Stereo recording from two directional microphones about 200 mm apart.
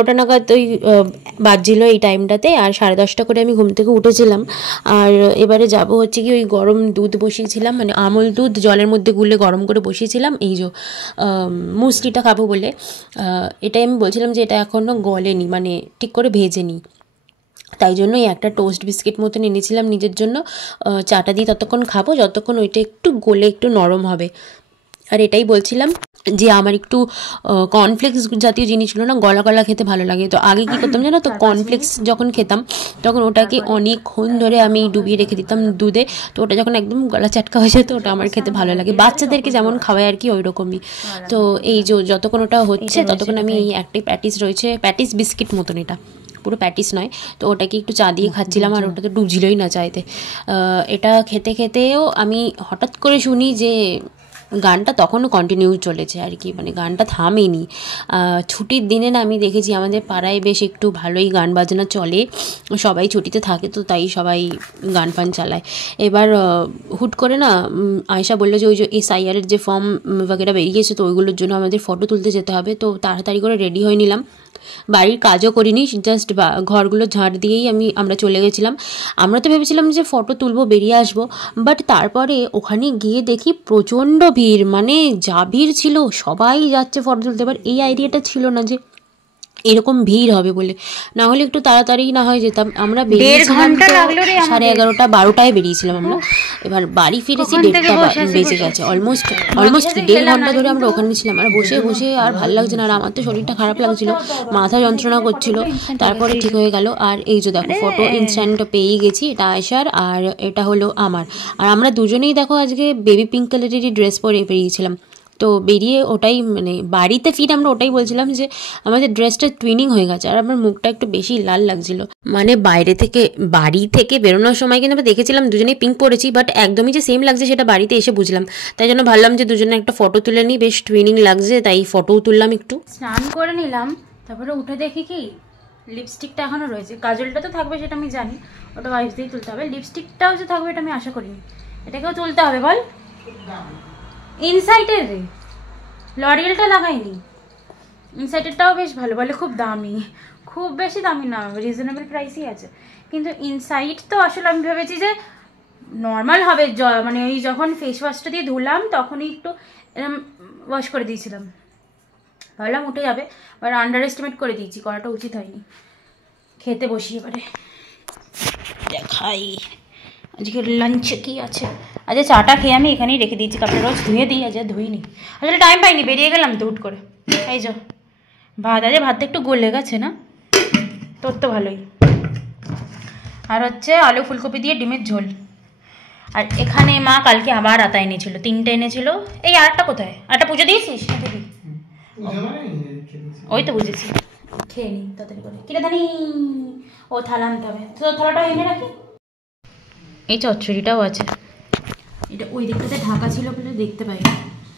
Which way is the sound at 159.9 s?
Centre (ahead or behind).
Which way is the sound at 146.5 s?
15° left (ahead or behind).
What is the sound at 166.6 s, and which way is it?
A woman's voice, 20° left (ahead or behind).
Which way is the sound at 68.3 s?
30° right (ahead or behind).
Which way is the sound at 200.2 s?
5° left (ahead or behind).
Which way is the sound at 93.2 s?
5° left (ahead or behind).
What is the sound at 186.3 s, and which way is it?
A woman's voice, 15° left (ahead or behind).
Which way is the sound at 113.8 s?
25° right (ahead or behind).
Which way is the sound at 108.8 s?
25° right (ahead or behind).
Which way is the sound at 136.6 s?
Centre (ahead or behind).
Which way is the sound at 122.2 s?
55° right (ahead or behind).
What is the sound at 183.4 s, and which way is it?
A woman's voice, 5° left (ahead or behind).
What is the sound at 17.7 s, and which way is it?
A woman's voice, 30° right (ahead or behind).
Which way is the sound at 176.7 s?
25° left (ahead or behind).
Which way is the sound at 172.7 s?
15° left (ahead or behind).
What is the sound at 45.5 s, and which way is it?
A woman's voice, 40° right (ahead or behind).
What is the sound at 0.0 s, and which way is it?
A woman's voice, 35° right (ahead or behind).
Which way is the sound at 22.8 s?
35° right (ahead or behind).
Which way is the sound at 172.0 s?
Centre (ahead or behind).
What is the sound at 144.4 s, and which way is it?
A woman's voice, 15° left (ahead or behind).